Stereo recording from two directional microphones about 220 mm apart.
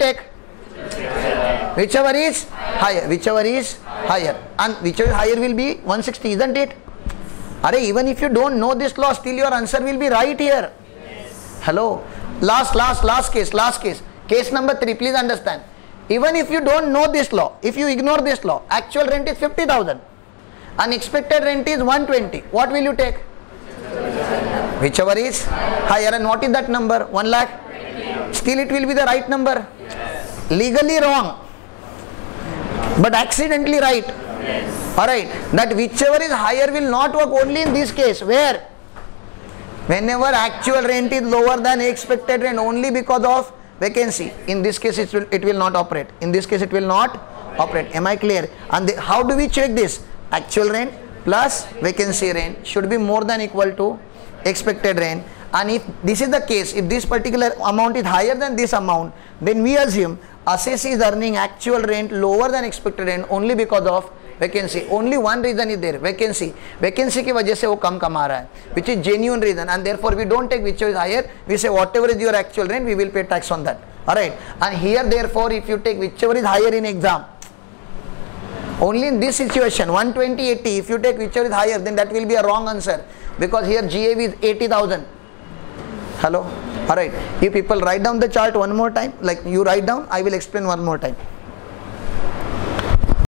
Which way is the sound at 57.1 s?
20° left (ahead or behind).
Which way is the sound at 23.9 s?
20° left (ahead or behind).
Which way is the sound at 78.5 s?
20° left (ahead or behind).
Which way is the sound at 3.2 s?
15° left (ahead or behind).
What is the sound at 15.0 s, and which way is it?
A man's voice, 10° left (ahead or behind).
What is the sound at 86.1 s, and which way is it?
A man's voice, 25° left (ahead or behind).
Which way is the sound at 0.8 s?
15° left (ahead or behind).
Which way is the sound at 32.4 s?
20° left (ahead or behind).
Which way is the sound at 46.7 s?
20° left (ahead or behind).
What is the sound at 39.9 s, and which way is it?
A man's voice, 15° left (ahead or behind).